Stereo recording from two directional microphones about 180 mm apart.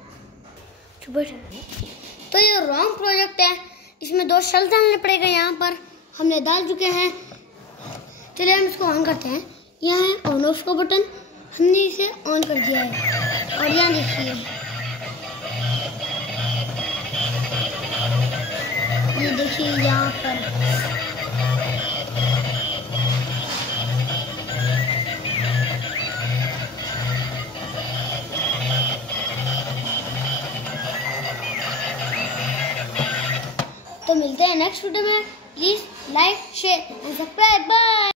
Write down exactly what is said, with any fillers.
तो ये wrong project है, इसमें दो शेल डालने पड़ेगा। यहाँ पर हमने डाल चुके हैं। चलिए हम इसको ऑन करते हैं। यहाँ है ऑन ऑफ का बटन, हमने इसे ऑन कर दिया है। और यहाँ देखिए, ये देखिए यहाँ पर तो मिलते हैं नेक्स्ट वीडियो में। Please like share and subscribe. Bye.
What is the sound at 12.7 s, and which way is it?
Speech, 15° left (ahead or behind).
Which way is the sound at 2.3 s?
60° left (ahead or behind).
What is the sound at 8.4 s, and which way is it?
A child's voice, 50° left (ahead or behind).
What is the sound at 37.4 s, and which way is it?
Child singing, 35° left (ahead or behind).